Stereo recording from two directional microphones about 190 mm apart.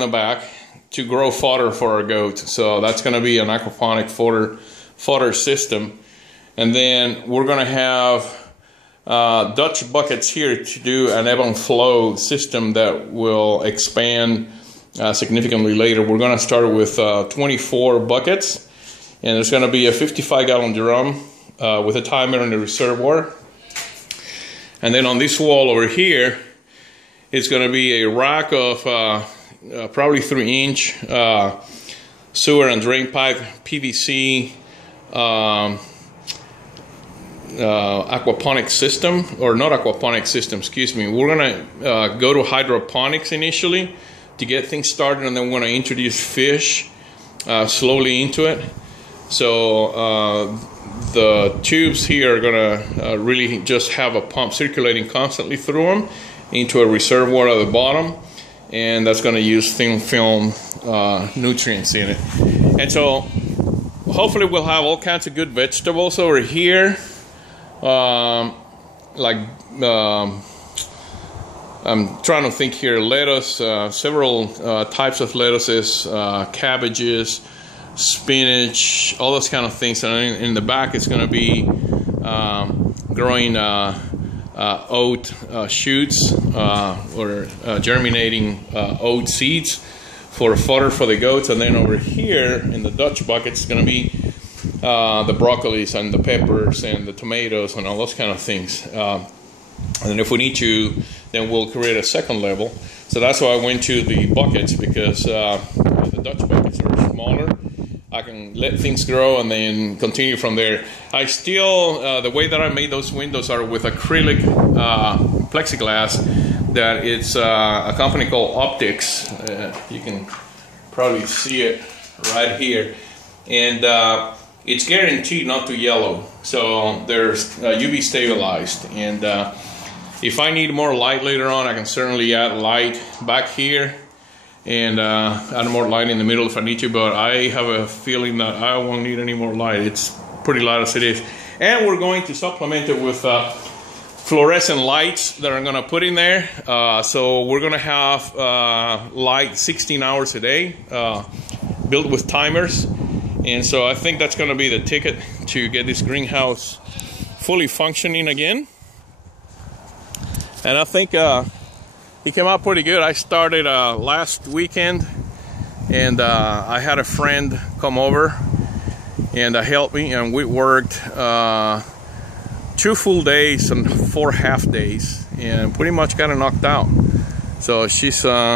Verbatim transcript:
the back to grow fodder for our goat. So that's going to be an aquaponic fodder fodder system, and then we're going to have uh, Dutch buckets here to do an ebb and flow system that will expand uh, significantly later. We're going to start with uh, twenty-four buckets, and there's going to be a fifty-five gallon drum uh, with a timer in the reservoir, and then on this wall over here it's going to be a rack of uh, uh, probably three inch uh, sewer and drain pipe P V C um, uh, aquaponic system, or not aquaponic system, excuse me. We're going to uh, go to hydroponics initially to get things started, and then we're going to introduce fish uh, slowly into it. So uh, the tubes here are going to uh, really just have a pump circulating constantly through them into a reservoir at the bottom, and that's going to use thin film uh, nutrients in it. And so hopefully we'll have all kinds of good vegetables over here, um, like um, I'm trying to think here, lettuce, uh, several uh, types of lettuces, uh, cabbages, spinach, all those kind of things. And in, in the back it's going to be um, growing uh, Uh, oat uh, shoots uh, or uh, germinating uh, oat seeds for fodder for the goats. And then over here in the Dutch bucket it's going to be uh, the broccolis and the peppers and the tomatoes and all those kind of things. Uh, and if we need to, then we'll create a second level. So that's why I went to the buckets, because uh, the Dutch buckets are smaller. I can let things grow and then continue from there. I still, uh, the way that I made those windows are with acrylic uh, plexiglass that it's uh, a company called Optics. Uh, you can probably see it right here. And uh, it's guaranteed not to yellow. So they're uh, U V stabilized. And uh, if I need more light later on, I can certainly add light back here and uh, add more light in the middle if I need to, but I have a feeling that I won't need any more light. It's pretty light as it is. And we're going to supplement it with uh, fluorescent lights that I'm going to put in there. Uh, so we're going to have uh, light sixteen hours a day, uh, built with timers. And so I think that's going to be the ticket to get this greenhouse fully functioning again. And I think uh, he came out pretty good. I started uh, last weekend, and uh, I had a friend come over and uh, help me, and we worked uh, two full days and four half days, and pretty much got it knocked out. So she's uh,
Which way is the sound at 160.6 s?
25° right (ahead or behind).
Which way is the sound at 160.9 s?
15° right (ahead or behind).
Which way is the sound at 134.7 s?
5° left (ahead or behind).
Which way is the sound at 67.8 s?
5° right (ahead or behind).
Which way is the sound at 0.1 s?
Centre (ahead or behind).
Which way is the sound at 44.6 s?
Centre (ahead or behind).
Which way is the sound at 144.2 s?
Centre (ahead or behind).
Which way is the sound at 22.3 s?
Centre (ahead or behind).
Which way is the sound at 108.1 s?
5° left (ahead or behind).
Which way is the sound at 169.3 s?
10° right (ahead or behind).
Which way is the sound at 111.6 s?
5° left (ahead or behind).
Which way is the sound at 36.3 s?
5° right (ahead or behind).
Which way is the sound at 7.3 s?
30° left (ahead or behind).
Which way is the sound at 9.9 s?
30° left (ahead or behind).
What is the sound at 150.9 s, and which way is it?
Speech, centre (ahead or behind).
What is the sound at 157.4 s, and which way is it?
Speech, 45° right (ahead or behind).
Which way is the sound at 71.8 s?
5° right (ahead or behind).